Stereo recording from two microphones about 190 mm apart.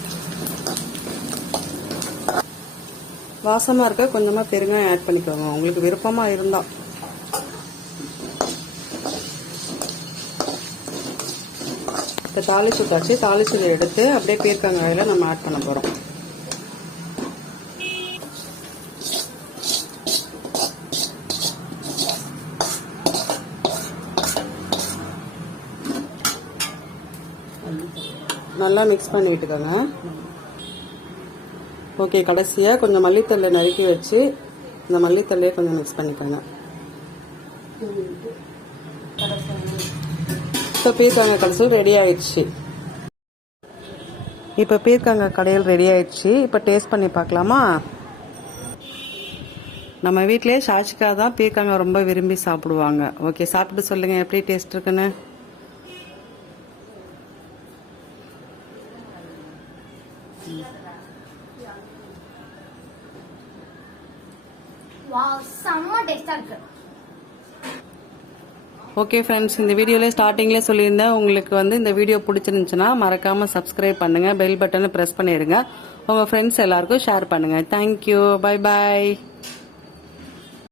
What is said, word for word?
வாசமாக இருக்க கொஞ்சமாக பெருங்காயம் ஆட் பண்ணிக்கோங்க, உங்களுக்கு விருப்பமாக இருந்தால். இப்போ தாளிச்சு காய்ச்சி தாளிச்சதை எடுத்து அப்படியே பீர்க்கங்காயில் நம்ம ஆட் பண்ண போகிறோம். நல்லா மிக்ஸ் பண்ணி விட்டுக்கோங்க. ஓகே, கடைசியாக கொஞ்சம் மல்லித்தள்ளை நறுக்கி வச்சு இந்த மல்லித்தள்ளையை கொஞ்சம் மிக்ஸ் பண்ணிக்கோங்க. இப்போ பீர்க்கங்காய் கடைசல் ரெடி ஆயிடுச்சு. இப்போ பீர்க்கங்காய் கடையில் ரெடி ஆயிடுச்சு. இப்போ டேஸ்ட் பண்ணி பார்க்கலாமா? நம்ம வீட்டிலே சாச்சிக்கா தான் பீர்க்கங்காய் ரொம்ப விரும்பி சாப்பிடுவாங்க. ஓகே, சாப்பிட்டு சொல்லுங்கள் எப்படி டேஸ்ட் இருக்குன்னு. ஓகே ஃப்ரெண்ட்ஸ், இந்த வீடியோவில் ஸ்டார்டிங்லேயே சொல்லியிருந்தேன், உங்களுக்கு வந்து இந்த வீடியோ பிடிச்சிருந்துச்சுன்னா மறக்காமல் சப்ஸ்கிரைப் பண்ணுங்கள், பெல் பட்டனை ப்ரெஸ் பண்ணிடுங்க, உங்கள் ஃப்ரெண்ட்ஸ் எல்லாருக்கும் ஷேர் பண்ணுங்கள். Thank you, bye bye.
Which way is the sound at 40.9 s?
25° left (ahead or behind).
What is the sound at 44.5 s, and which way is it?
A woman's voice, 30° left (ahead or behind).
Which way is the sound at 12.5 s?
30° left (ahead or behind).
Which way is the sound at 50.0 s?
35° left (ahead or behind).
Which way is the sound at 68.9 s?
25° left (ahead or behind).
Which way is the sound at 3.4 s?
25° left (ahead or behind).